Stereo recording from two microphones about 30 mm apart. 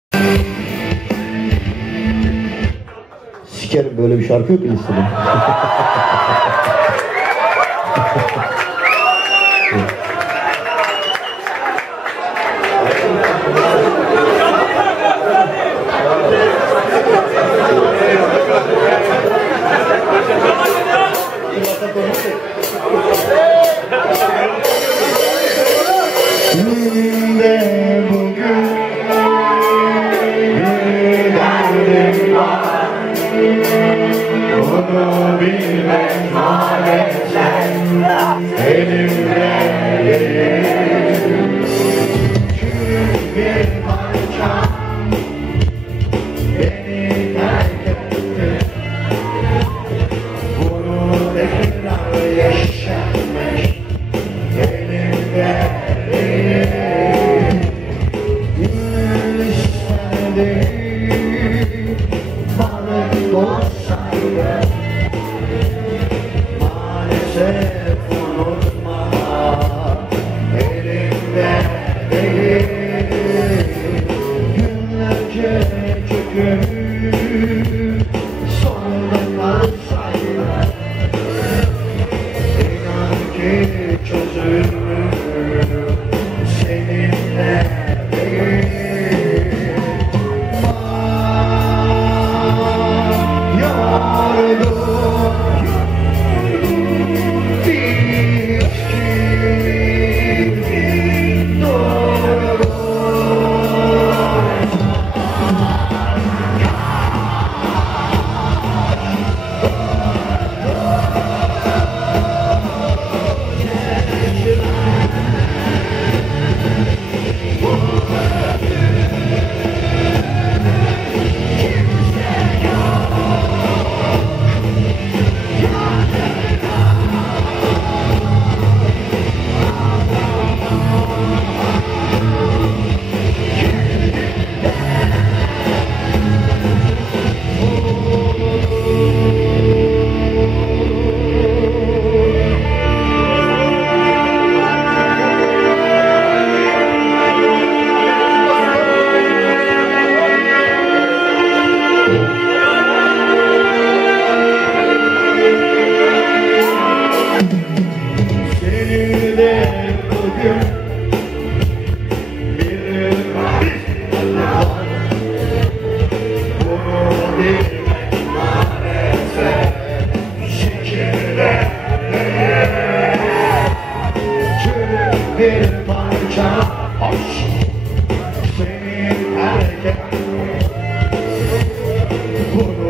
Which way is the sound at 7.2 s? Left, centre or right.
Centre.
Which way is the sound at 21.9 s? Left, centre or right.
Centre.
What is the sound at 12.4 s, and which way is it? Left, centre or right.
Chatter, centre.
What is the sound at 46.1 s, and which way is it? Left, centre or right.
Music, centre.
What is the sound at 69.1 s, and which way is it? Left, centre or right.
Music, centre.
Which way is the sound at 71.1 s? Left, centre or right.
Centre.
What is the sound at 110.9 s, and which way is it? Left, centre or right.
Music, centre.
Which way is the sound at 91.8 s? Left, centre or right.
Centre.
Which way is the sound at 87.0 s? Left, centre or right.
Centre.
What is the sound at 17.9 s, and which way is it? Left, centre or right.
Chatter, centre.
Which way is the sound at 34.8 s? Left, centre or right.
Centre.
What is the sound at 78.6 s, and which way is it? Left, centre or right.
Music, centre.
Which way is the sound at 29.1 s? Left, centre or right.
Centre.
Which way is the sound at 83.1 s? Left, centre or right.
Centre.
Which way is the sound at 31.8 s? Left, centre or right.
Centre.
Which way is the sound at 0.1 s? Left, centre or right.
Left.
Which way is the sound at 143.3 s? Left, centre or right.
Centre.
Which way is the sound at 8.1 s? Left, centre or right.
Centre.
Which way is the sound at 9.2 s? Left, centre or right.
Centre.